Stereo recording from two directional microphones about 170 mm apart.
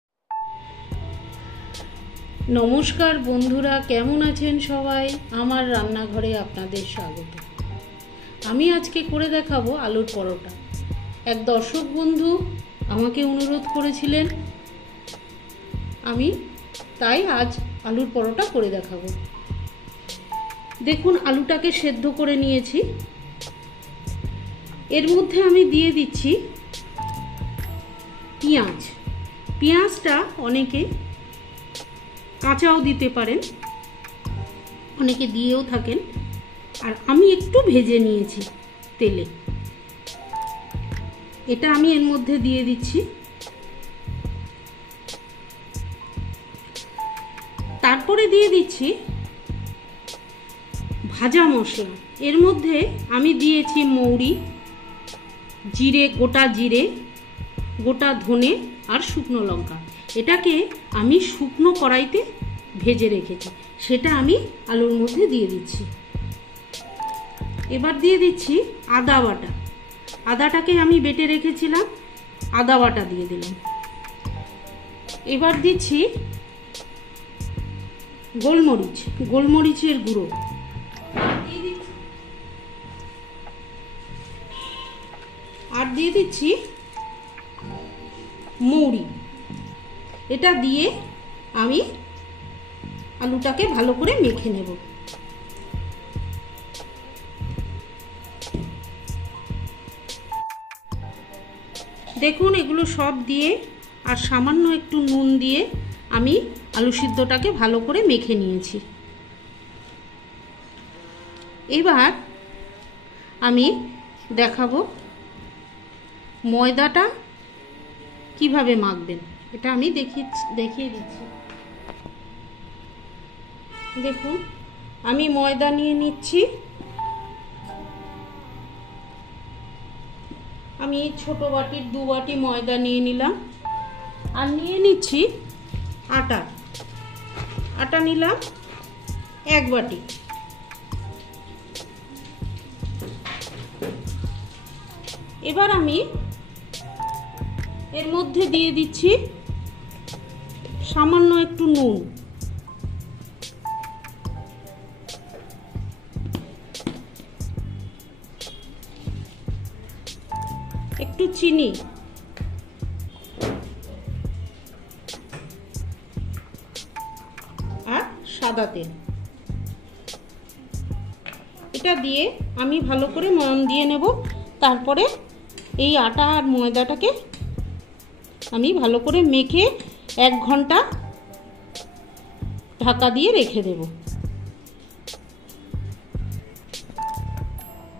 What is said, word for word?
नमस्कार बंधुरा, केमन आছেন সবাই? আমার রান্নাঘরে আপনাদের স্বাগত। আমি আজকে করে দেখাবো আলুর পরোটা। এক দর্শক বন্ধু আমাকে অনুরোধ করেছিলেন, আমি তাই আজ আলুর পরোটা করে দেখাবো। দেখুন, আলুটাকে সেদ্ধ করে নিয়েছি। এর মধ্যে আমি দিয়ে দিচ্ছি পেঁয়াজ। পেঁয়াজটা অনেকে কাঁচাও দিতে পারেন, অনেকে দিয়েও থাকেন, আর আমি একটু ভেজে নিয়েছি তেলে। এটা আমি এর মধ্যে দিয়ে দিচ্ছি। তারপরে দিয়ে দিচ্ছি ভাজা মশলা। এর মধ্যে আমি দিয়েছি মৌরি, জিরে, গোটা জিরে, গোটা ধনে আর শুকনো লঙ্কা। এটাকে আমি শুকনো কড়াইতে ভেজে রেখেছি, সেটা আমি আলুর মধ্যে দিয়ে দিচ্ছি। এবার দিয়ে দিচ্ছি আদা বাটা। আদাটাকে আমি বেটে রেখেছিলাম, আদা বাটা দিয়ে দিলাম। এবার দিচ্ছি গোলমরিচ, গোলমরিচের গুঁড়ো। আর দিয়ে দিচ্ছি মৌরি। এটা দিয়ে আমি আলুটাকে ভালো করে মেখে নেব। দেখুন, এগুলো সব দিয়ে আর সামান্য একটু নুন দিয়ে আমি আলু সিদ্ধটাকে ভালো করে মেখে নিয়েছি। এবার আমি দেখাবো ময়দাটা কিভাবে মাখবেন। এটা আমি দেখিয়ে দেখিয়ে দিচ্ছি। দেখুন, আমি ময়দা নিয়ে নিচ্ছি। আমি ছোট বাটির দু বাটি ময়দা নিয়ে নিলাম। আর নিয়ে নিচ্ছি আটা। আটা নিলাম এক বাটি। এবার আমি এর মধ্যে দিয়ে দিচ্ছি সামান্য একটু নুন। একটু চিনি, আর সাদা তেল। এটা দিয়ে আমি ভালো করে ময়ান দিয়ে নেব। তারপরে এই আটা আর ময়দাটাকে আমি ভালো করে মেখে এক ঘন্টা ঢাকা দিয়ে রেখে দেব।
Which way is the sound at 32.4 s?
50° left (ahead or behind).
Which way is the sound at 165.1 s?
Centre (ahead or behind).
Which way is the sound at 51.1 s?
45° left (ahead or behind).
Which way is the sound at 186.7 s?
Centre (ahead or behind).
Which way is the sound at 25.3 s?
50° left (ahead or behind).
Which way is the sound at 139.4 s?
45° left (ahead or behind).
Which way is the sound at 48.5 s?
50° left (ahead or behind).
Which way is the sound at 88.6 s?
40° left (ahead or behind).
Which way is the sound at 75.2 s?
50° left (ahead or behind).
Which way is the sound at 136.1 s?
45° left (ahead or behind).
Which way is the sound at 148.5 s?
35° left (ahead or behind).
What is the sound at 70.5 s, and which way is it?
Speech, 45° left (ahead or behind).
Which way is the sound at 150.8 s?
35° left (ahead or behind).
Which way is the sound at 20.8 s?
55° left (ahead or behind).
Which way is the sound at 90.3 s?
50° left (ahead or behind).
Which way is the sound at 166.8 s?
Centre (ahead or behind).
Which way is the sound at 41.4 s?
55° left (ahead or behind).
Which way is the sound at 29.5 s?
50° left (ahead or behind).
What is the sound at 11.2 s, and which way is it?
A woman's voice, 45° left (ahead or behind).